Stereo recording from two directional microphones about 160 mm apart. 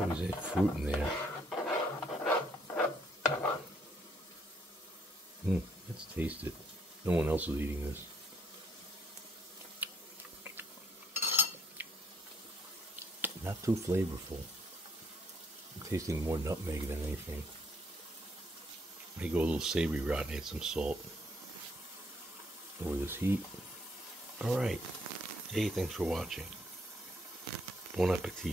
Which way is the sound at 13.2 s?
15° right (ahead or behind).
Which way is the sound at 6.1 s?
10° right (ahead or behind).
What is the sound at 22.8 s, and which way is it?
Speech, 15° right (ahead or behind).